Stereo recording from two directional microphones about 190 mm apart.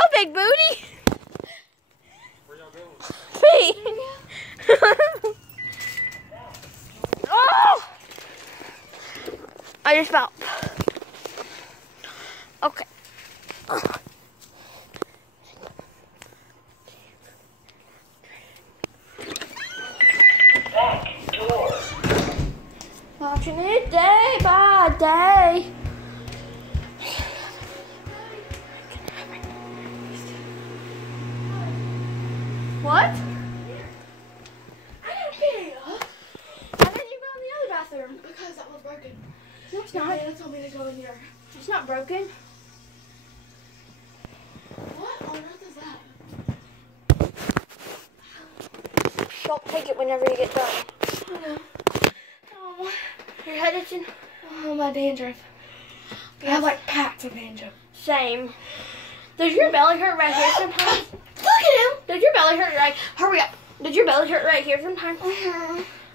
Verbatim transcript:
A big booty. Where y'all going? Feet. Oh! I just fell. Okay. Back door. Watching it day by day. What? I didn't get it up. And then you go in the other bathroom. Because that was broken. No, it's not. They told me to go in here. It's not broken. What on earth is that? Don't take it whenever you get done. I know. Oh, your head itching? Oh, my dandruff. I have like packs of dandruff. Same. Does your belly hurt right here sometimes? Look at him. Does your belly hurt right? Hurry up. Does your belly hurt right here sometimes? Uh-huh.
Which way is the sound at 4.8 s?
10° right (ahead or behind).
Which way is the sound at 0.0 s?
Centre (ahead or behind).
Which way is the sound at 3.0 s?
15° right (ahead or behind).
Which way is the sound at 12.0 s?
5° left (ahead or behind).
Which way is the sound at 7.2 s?
15° left (ahead or behind).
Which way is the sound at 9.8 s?
10° left (ahead or behind).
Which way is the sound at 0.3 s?
20° left (ahead or behind).